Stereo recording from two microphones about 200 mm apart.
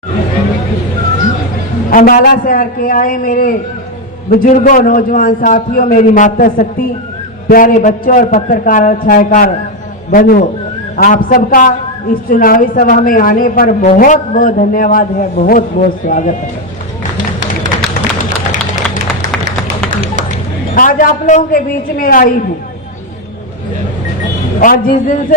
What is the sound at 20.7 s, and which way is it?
A man's voice, 40° left (ahead or behind).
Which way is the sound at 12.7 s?
40° left (ahead or behind).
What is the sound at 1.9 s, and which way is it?
A man's voice, 45° left (ahead or behind).